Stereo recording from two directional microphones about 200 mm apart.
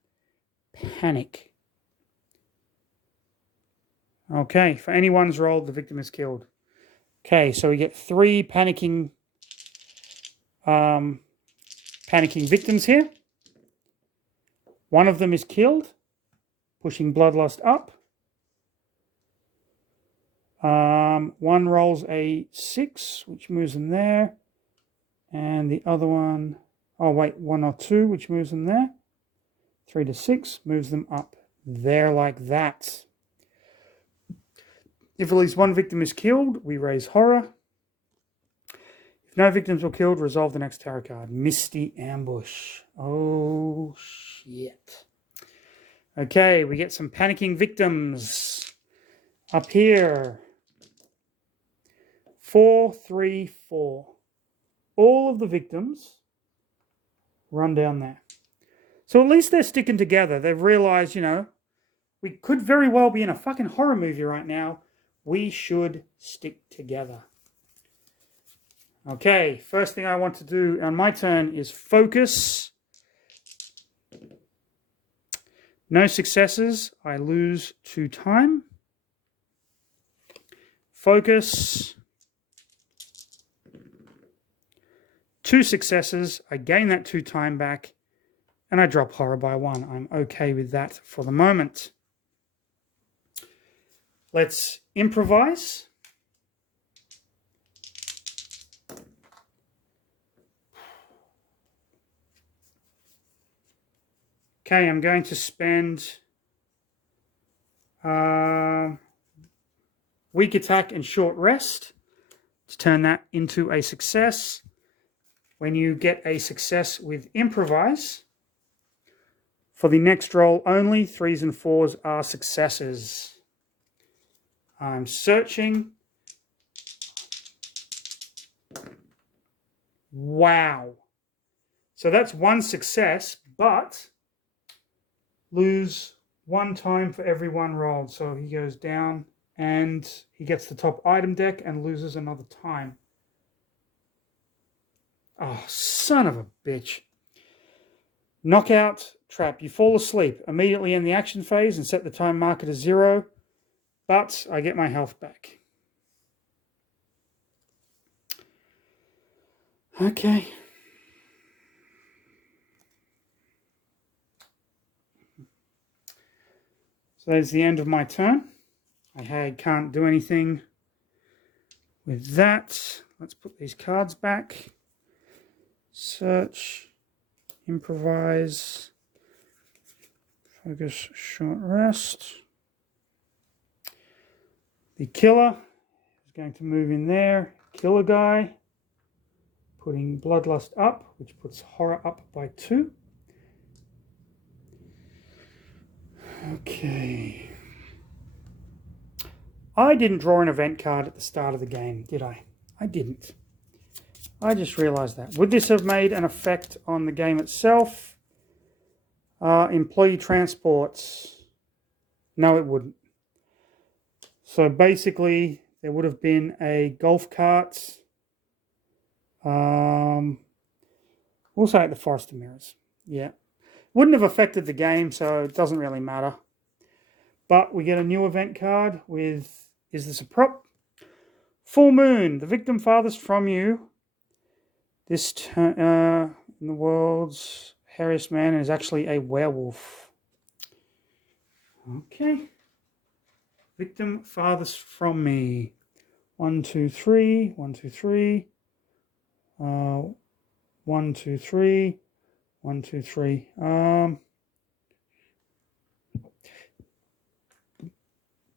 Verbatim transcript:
Panic. Okay, for anyone's rolled, the victim is killed. Okay, so we get three panicking, um, panicking victims here. One of them is killed, pushing bloodlust up. Um, one rolls a six, which moves them there. And the other one, oh wait, one or two, which moves them there. Three to six, moves them up there like that. If at least one victim is killed, we raise horror. If no victims were killed, resolve the next tarot card. Misty Ambush. Oh, shit. Okay, we get some panicking victims up here. Four, three, four. All of the victims run down there. So at least they're sticking together. They've realized, you know, we could very well be in a fucking horror movie right now. We should stick together. Okay, first thing I want to do on my turn is focus. No successes. I lose two time. Focus. Two successes. I gain that two time back. And I drop horror by one. I'm okay with that for the moment. Let's improvise. Okay, I'm going to spend uh, weak attack and short rest to turn that into a success. When you get a success with improvise, for the next roll only, threes and fours are successes. I'm searching. Wow. So that's one success, but lose one time for every one rolled. So he goes down and he gets the top item deck and loses another time. Oh, son of a bitch. Knockout trap. You fall asleep. Immediately in the action phase and set the time marker to zero. But I get my health back. Okay. So that's the end of my turn. I can't do anything with that. Let's put these cards back. Search. Improvise. Focus. Short rest. The killer is going to move in there. Killer guy. Putting bloodlust up, which puts horror up by two. Okay. I didn't draw an event card at the start of the game, did I? I didn't. I just realized that. Would this have made an effect on the game itself? Uh, employee transports. No, it wouldn't. So basically, there would have been a golf cart. Um, we'll say at the Forest of Mirrors. Yeah. Wouldn't have affected the game, so it doesn't really matter. But we get a new event card with, is this a prop? Full Moon. The victim farthest from you. This turn, uh, in the world's hairiest man is actually a werewolf. Okay. Victim farthest from me. One, two, three. One, two, three. Uh, one, two, three. One, two, three. Um,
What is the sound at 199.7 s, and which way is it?
Speech, 10° right (ahead or behind).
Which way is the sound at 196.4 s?
50° right (ahead or behind).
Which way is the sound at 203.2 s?
5° right (ahead or behind).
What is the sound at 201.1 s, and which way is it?
Speech, 45° right (ahead or behind).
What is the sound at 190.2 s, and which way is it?
Speech, 45° left (ahead or behind).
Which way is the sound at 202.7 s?
35° right (ahead or behind).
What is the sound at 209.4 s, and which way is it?
Speech, 15° right (ahead or behind).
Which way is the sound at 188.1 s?
30° left (ahead or behind).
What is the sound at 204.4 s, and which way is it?
Speech, 10° right (ahead or behind).